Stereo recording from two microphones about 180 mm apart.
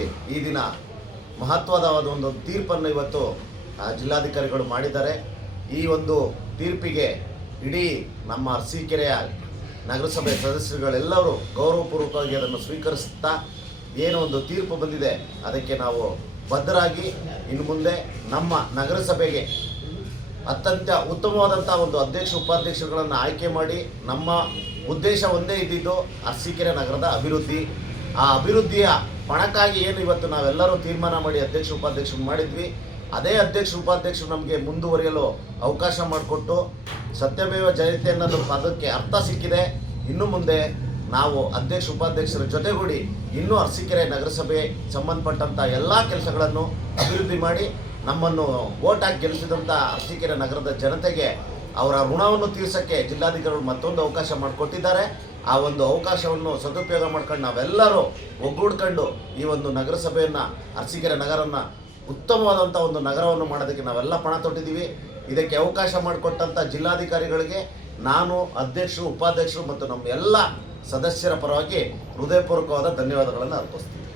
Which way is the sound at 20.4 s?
20° right (ahead or behind).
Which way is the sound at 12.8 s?
20° right (ahead or behind).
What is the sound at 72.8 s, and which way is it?
A man's voice, 20° right (ahead or behind).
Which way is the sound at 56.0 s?
20° right (ahead or behind).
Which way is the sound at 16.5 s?
20° right (ahead or behind).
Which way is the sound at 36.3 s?
20° right (ahead or behind).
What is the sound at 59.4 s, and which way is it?
A man's voice, 20° right (ahead or behind).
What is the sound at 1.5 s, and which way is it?
A man's voice, 20° right (ahead or behind).